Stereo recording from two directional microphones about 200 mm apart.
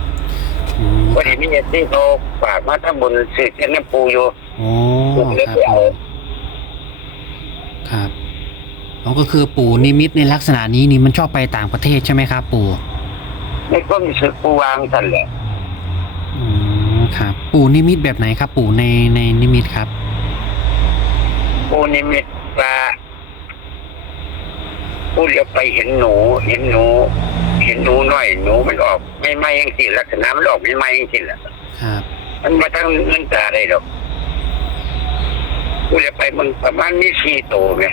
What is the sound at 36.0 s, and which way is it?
Speech, 50° left (ahead or behind).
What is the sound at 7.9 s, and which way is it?
Speech, 40° left (ahead or behind).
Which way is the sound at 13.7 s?
50° left (ahead or behind).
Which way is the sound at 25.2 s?
50° left (ahead or behind).